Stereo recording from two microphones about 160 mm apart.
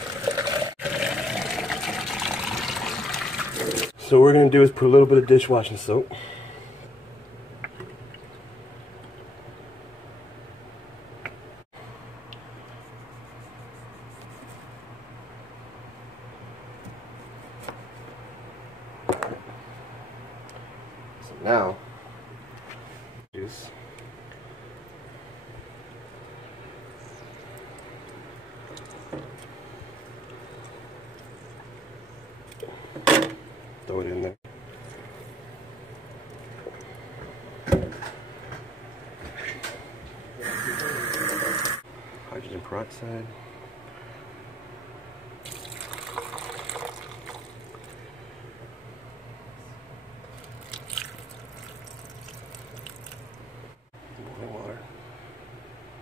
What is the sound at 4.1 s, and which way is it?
Speech, 35° left (ahead or behind).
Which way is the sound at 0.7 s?
5° right (ahead or behind).